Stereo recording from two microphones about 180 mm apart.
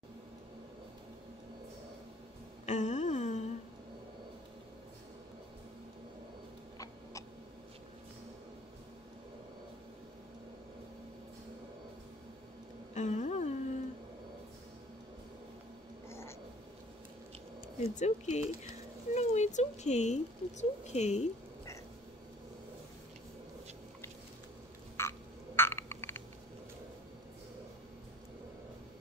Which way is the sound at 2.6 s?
40° left (ahead or behind).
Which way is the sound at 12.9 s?
40° left (ahead or behind).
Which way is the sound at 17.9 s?
40° left (ahead or behind).